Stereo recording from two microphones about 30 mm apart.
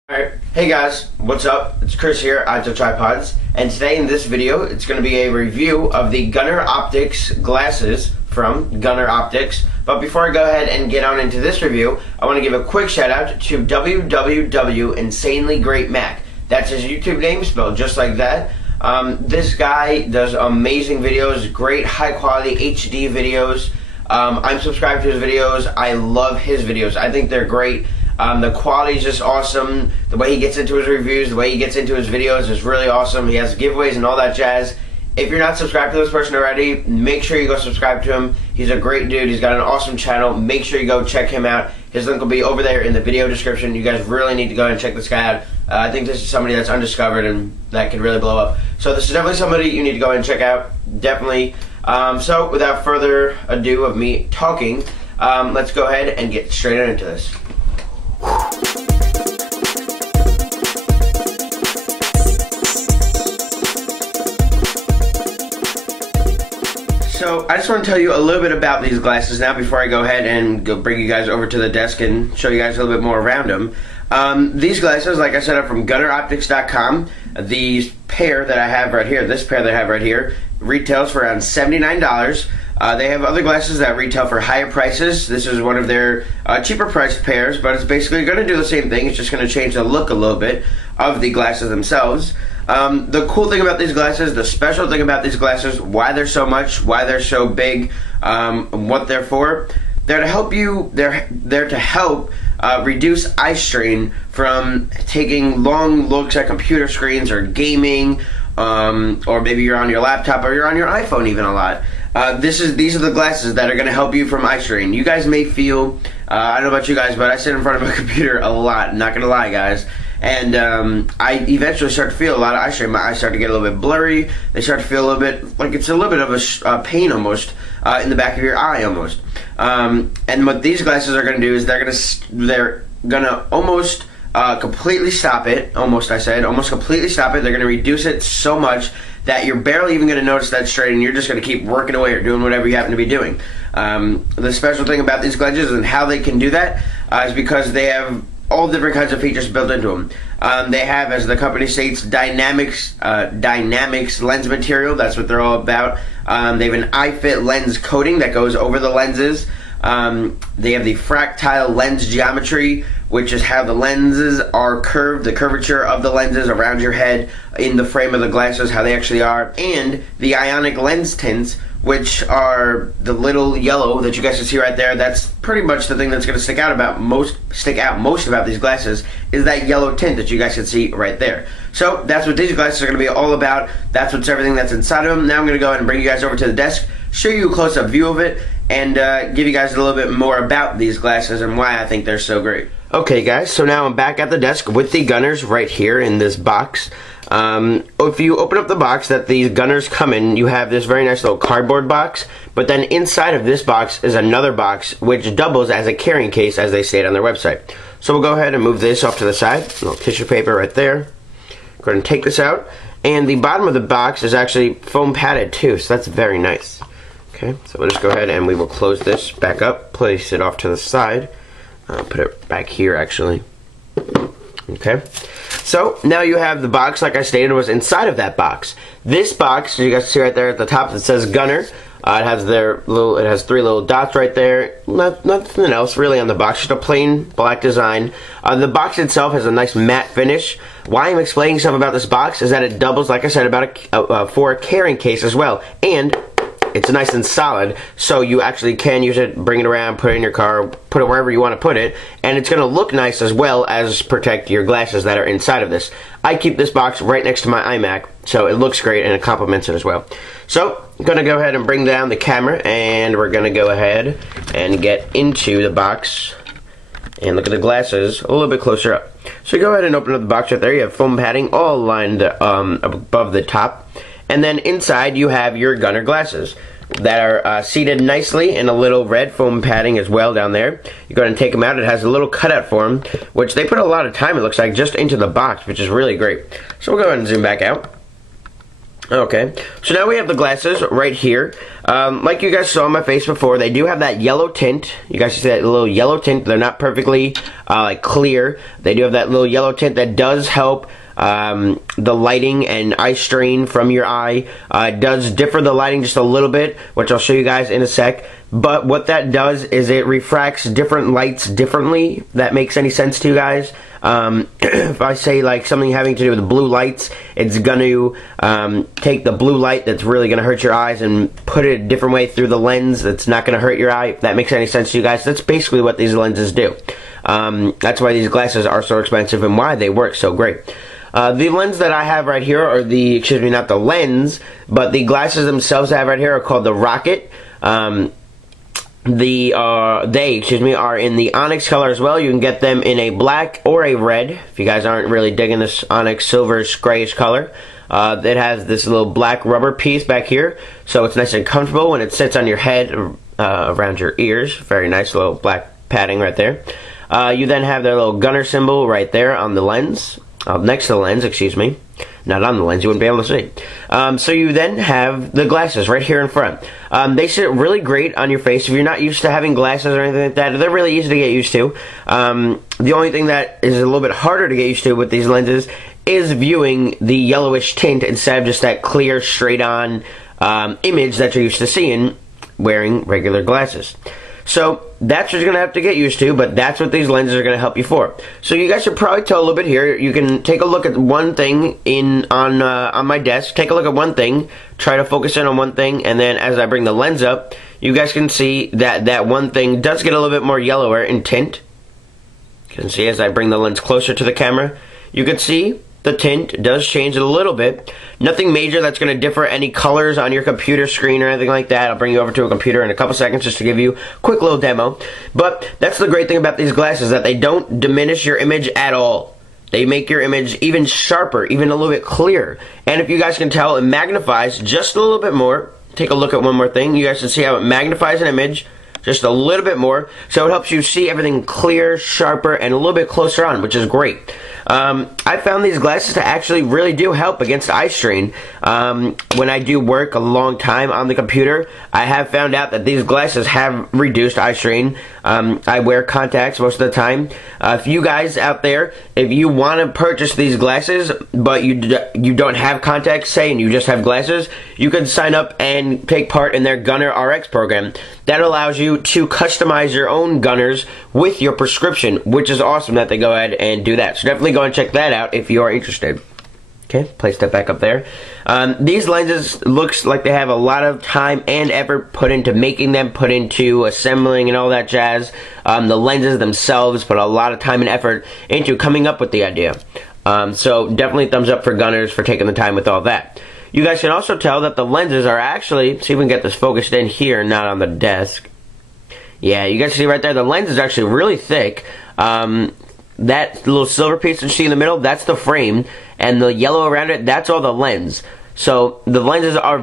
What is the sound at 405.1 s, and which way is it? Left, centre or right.
Speech, right.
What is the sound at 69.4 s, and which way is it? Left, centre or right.
Speech, centre.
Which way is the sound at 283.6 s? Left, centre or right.
Right.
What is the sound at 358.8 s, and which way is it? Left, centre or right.
Speech, right.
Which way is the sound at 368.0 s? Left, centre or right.
Right.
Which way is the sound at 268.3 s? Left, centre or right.
Right.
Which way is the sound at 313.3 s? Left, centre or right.
Right.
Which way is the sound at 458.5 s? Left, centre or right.
Right.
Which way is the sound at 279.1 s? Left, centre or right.
Right.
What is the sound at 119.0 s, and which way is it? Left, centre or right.
Speech, centre.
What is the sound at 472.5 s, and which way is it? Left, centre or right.
Speech, right.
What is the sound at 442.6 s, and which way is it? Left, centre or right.
Speech, right.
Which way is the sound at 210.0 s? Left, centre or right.
Right.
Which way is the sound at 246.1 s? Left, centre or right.
Centre.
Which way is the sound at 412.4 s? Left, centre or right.
Right.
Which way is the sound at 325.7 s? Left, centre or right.
Right.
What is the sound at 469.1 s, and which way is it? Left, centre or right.
Speech, right.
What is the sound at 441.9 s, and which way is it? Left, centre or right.
Speech, right.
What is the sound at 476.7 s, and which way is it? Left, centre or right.
Speech, right.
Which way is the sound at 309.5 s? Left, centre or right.
Right.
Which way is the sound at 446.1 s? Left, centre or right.
Right.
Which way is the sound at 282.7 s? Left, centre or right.
Right.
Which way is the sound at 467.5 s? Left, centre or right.
Right.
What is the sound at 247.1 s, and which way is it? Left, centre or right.
Speech, right.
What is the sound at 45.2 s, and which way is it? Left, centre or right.
A man's voice, centre.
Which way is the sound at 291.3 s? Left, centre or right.
Right.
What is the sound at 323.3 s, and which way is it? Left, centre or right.
Speech, right.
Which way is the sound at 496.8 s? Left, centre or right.
Right.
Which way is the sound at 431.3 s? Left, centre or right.
Right.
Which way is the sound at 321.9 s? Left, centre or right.
Right.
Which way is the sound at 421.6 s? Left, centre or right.
Right.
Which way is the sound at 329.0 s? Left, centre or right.
Right.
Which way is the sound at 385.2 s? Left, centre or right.
Right.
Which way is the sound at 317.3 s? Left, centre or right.
Right.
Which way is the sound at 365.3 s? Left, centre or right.
Right.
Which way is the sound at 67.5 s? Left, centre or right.
Centre.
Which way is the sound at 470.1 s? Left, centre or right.
Right.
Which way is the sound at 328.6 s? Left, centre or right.
Right.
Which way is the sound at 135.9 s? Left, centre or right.
Left.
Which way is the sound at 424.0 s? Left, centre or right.
Centre.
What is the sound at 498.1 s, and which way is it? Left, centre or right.
Speech, right.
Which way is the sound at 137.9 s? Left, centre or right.
Left.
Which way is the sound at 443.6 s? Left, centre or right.
Right.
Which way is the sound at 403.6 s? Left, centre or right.
Right.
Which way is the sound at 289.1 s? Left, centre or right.
Centre.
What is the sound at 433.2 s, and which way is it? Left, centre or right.
Speech, right.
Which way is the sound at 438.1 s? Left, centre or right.
Right.